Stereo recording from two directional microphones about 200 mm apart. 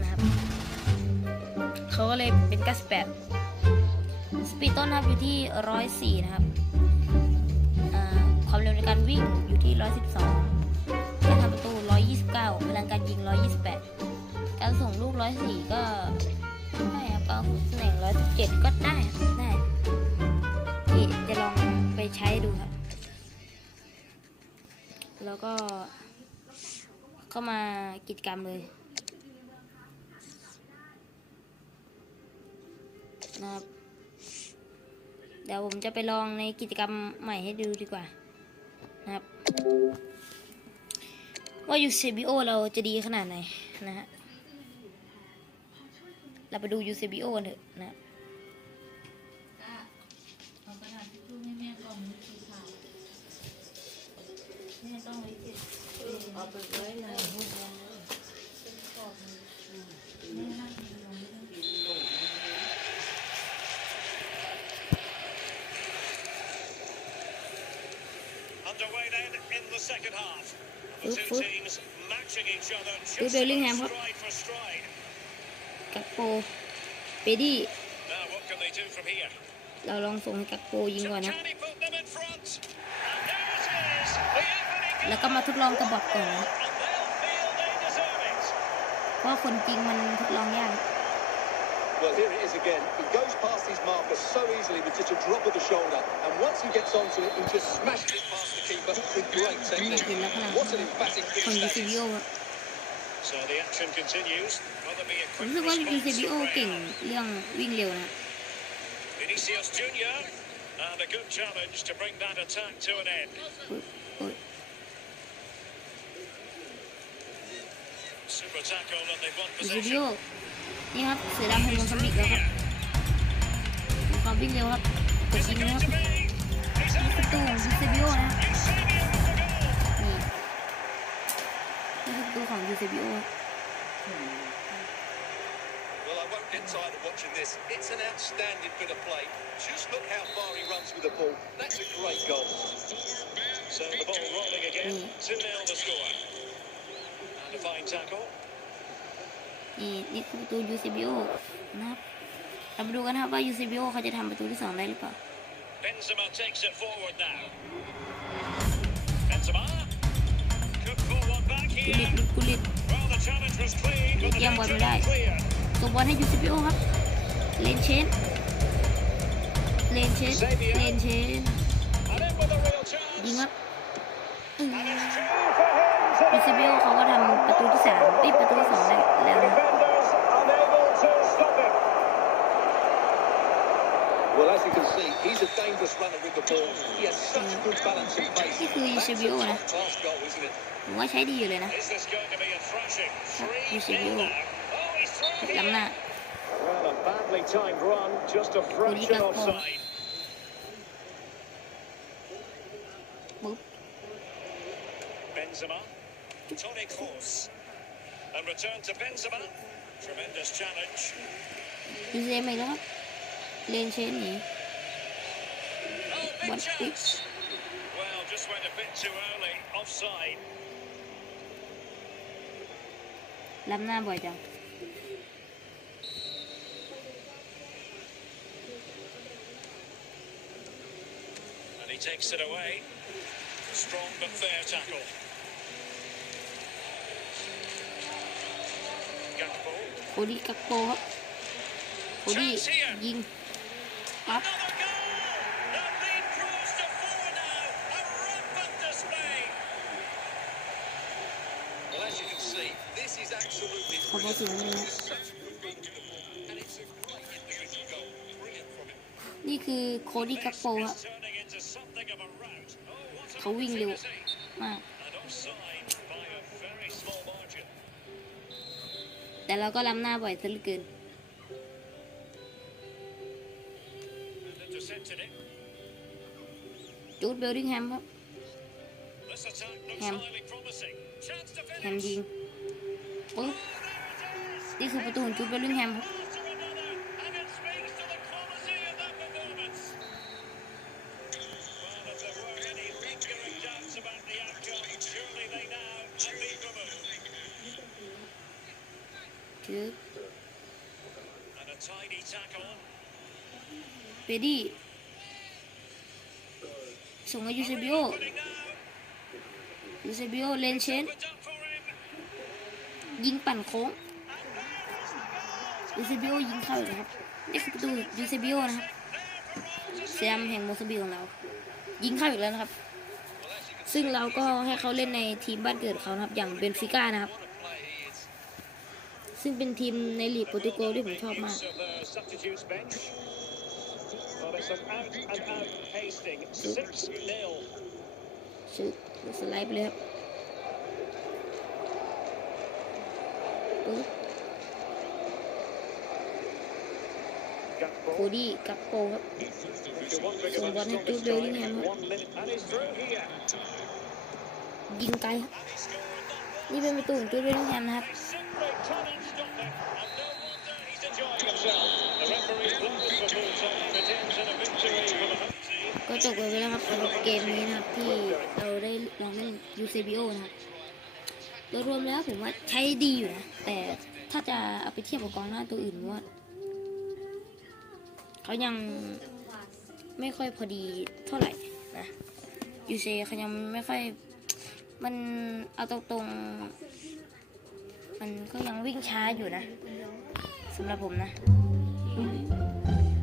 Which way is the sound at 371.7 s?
30° left (ahead or behind).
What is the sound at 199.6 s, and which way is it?
A man's voice, 5° right (ahead or behind).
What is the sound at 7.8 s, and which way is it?
Music, centre (ahead or behind).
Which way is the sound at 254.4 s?
50° right (ahead or behind).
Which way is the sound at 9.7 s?
Centre (ahead or behind).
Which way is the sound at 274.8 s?
Centre (ahead or behind).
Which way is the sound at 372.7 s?
Centre (ahead or behind).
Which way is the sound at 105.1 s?
Centre (ahead or behind).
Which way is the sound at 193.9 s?
50° right (ahead or behind).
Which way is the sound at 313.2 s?
5° left (ahead or behind).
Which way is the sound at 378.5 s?
5° left (ahead or behind).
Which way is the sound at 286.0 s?
45° right (ahead or behind).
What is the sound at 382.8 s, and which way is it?
Speech, centre (ahead or behind).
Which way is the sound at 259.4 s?
Centre (ahead or behind).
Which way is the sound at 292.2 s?
Centre (ahead or behind).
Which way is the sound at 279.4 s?
Centre (ahead or behind).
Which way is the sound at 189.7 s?
50° right (ahead or behind).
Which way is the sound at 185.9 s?
45° right (ahead or behind).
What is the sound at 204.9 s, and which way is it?
Vehicle, centre (ahead or behind).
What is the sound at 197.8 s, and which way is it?
Speech, 45° right (ahead or behind).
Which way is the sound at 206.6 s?
Centre (ahead or behind).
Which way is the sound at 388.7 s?
25° right (ahead or behind).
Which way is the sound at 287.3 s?
5° right (ahead or behind).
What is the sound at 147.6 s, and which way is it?
Speech, centre (ahead or behind).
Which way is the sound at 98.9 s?
40° right (ahead or behind).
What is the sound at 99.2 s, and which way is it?
Speech, 60° right (ahead or behind).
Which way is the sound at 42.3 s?
30° right (ahead or behind).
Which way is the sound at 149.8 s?
Centre (ahead or behind).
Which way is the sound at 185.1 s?
60° right (ahead or behind).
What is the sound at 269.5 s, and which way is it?
A woman's voice, centre (ahead or behind).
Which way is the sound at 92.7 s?
40° right (ahead or behind).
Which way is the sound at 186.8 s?
60° right (ahead or behind).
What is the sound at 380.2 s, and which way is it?
Speech, centre (ahead or behind).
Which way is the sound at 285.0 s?
5° right (ahead or behind).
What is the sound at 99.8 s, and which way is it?
Speech, 5° right (ahead or behind).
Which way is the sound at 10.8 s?
Centre (ahead or behind).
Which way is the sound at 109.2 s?
Centre (ahead or behind).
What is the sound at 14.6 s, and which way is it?
Speech, centre (ahead or behind).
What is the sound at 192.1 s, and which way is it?
Speech, 50° right (ahead or behind).